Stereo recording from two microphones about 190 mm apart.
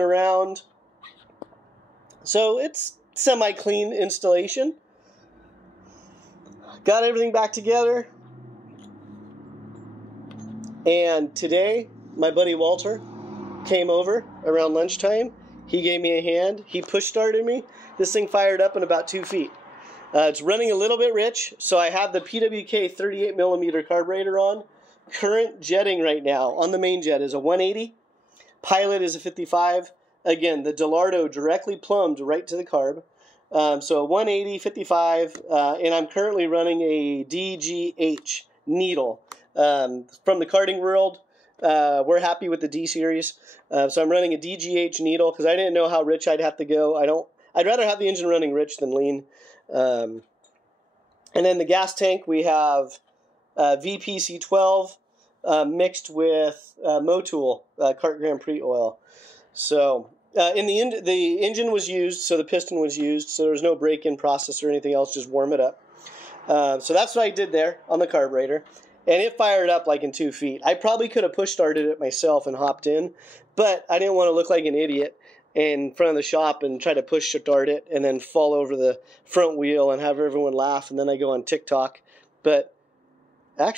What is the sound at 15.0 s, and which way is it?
Speech, 5° left (ahead or behind).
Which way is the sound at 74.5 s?
5° left (ahead or behind).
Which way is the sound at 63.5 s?
10° right (ahead or behind).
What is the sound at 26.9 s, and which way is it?
Speech, 20° right (ahead or behind).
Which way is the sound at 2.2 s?
10° right (ahead or behind).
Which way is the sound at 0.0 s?
10° right (ahead or behind).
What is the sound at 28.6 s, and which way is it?
Speech, 10° right (ahead or behind).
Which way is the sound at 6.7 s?
15° right (ahead or behind).